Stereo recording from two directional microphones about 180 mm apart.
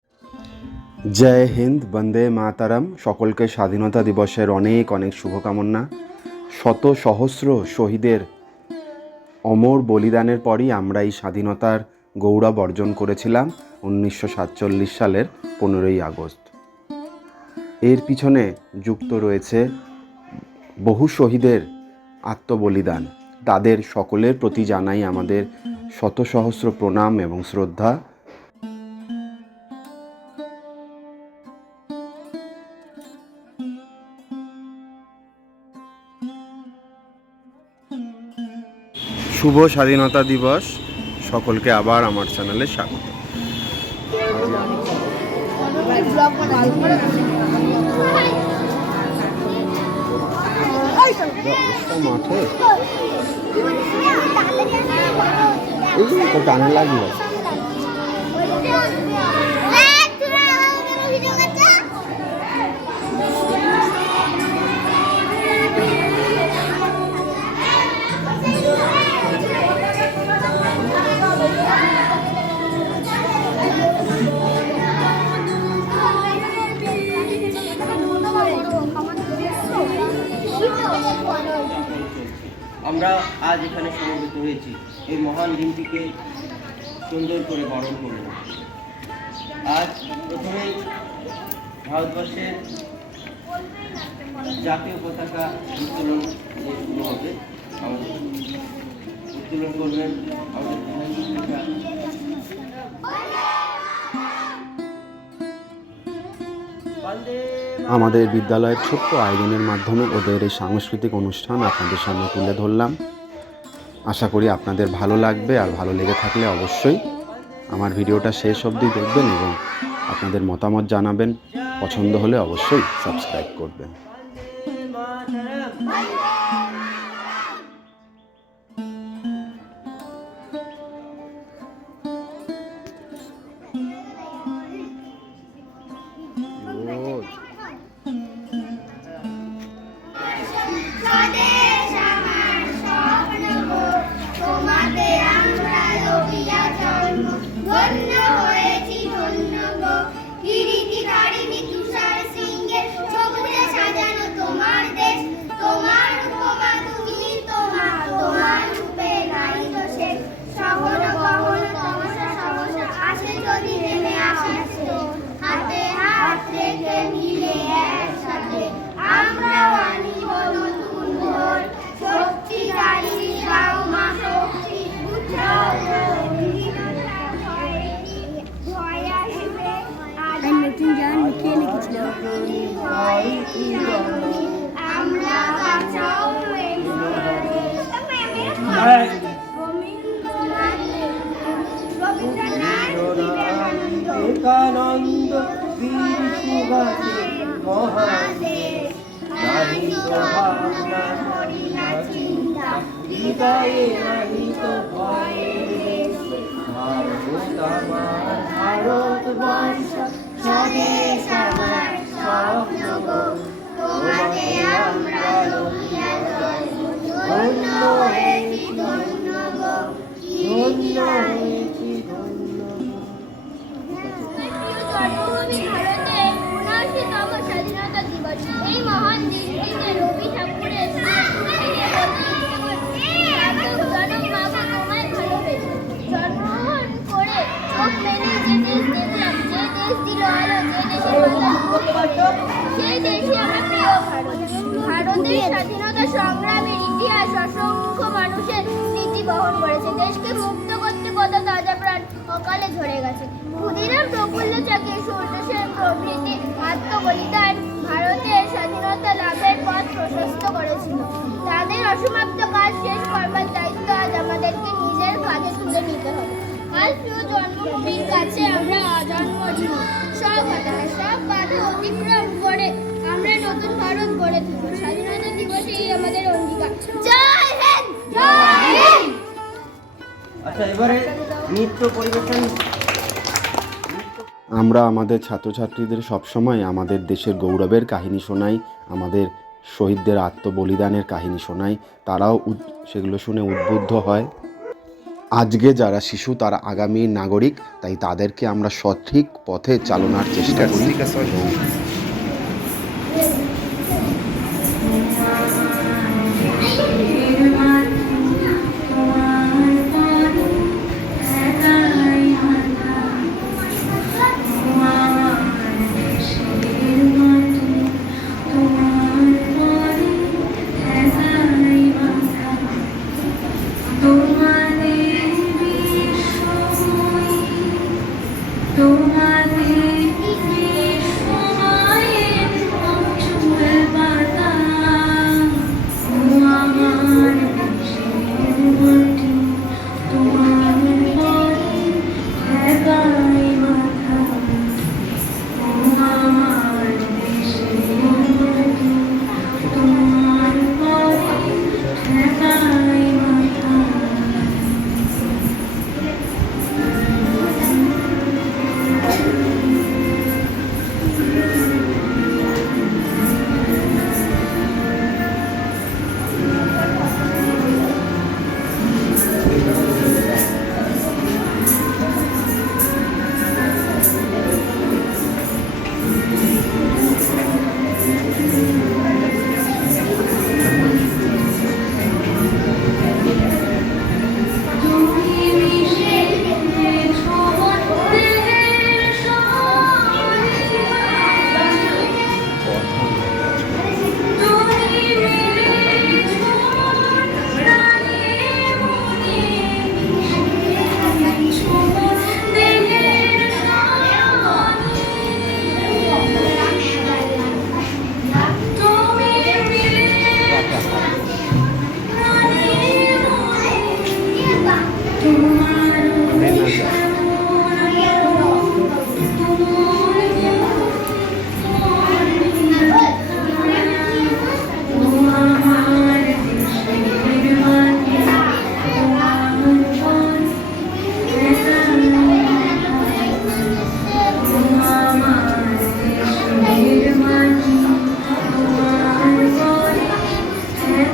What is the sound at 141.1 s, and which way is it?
Child singing, 40° right (ahead or behind).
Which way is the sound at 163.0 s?
10° right (ahead or behind).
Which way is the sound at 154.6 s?
35° right (ahead or behind).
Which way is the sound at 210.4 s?
15° right (ahead or behind).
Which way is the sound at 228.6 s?
10° right (ahead or behind).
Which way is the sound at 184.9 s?
5° right (ahead or behind).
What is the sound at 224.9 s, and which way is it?
Music, 15° right (ahead or behind).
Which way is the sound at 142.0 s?
40° right (ahead or behind).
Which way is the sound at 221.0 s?
10° right (ahead or behind).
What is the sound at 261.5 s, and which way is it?
Children playing, 10° right (ahead or behind).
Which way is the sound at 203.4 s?
10° right (ahead or behind).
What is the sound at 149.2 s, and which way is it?
A capella, 35° right (ahead or behind).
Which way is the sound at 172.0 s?
10° right (ahead or behind).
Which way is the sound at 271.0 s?
50° right (ahead or behind).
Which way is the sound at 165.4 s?
5° right (ahead or behind).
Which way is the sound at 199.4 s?
5° right (ahead or behind).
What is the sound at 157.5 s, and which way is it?
Child singing, 10° right (ahead or behind).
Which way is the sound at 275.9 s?
55° right (ahead or behind).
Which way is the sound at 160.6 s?
10° right (ahead or behind).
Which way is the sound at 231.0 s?
10° right (ahead or behind).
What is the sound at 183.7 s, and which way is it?
Music, 5° right (ahead or behind).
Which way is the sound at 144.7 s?
35° right (ahead or behind).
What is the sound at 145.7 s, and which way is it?
Music, 40° right (ahead or behind).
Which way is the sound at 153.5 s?
40° right (ahead or behind).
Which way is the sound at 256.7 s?
10° right (ahead or behind).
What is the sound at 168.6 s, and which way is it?
Children playing, 5° right (ahead or behind).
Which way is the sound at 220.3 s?
5° right (ahead or behind).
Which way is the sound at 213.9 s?
5° right (ahead or behind).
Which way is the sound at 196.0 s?
5° right (ahead or behind).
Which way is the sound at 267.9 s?
30° right (ahead or behind).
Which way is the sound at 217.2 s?
5° right (ahead or behind).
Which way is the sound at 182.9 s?
5° right (ahead or behind).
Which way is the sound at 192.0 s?
5° right (ahead or behind).